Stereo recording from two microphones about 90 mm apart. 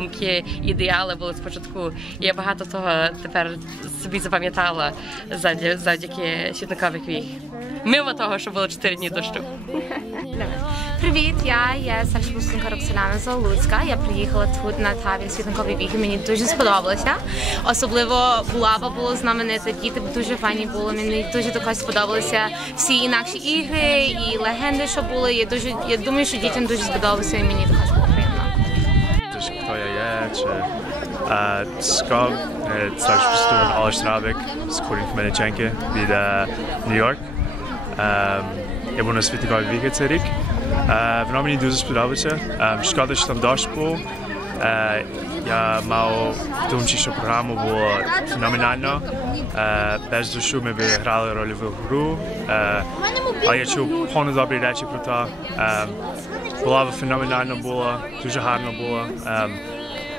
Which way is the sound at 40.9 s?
5° right (ahead or behind).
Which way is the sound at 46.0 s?
10° left (ahead or behind).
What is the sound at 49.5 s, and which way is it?
Speech, 5° right (ahead or behind).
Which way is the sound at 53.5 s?
5° right (ahead or behind).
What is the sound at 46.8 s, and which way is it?
Speech, 5° right (ahead or behind).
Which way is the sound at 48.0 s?
5° left (ahead or behind).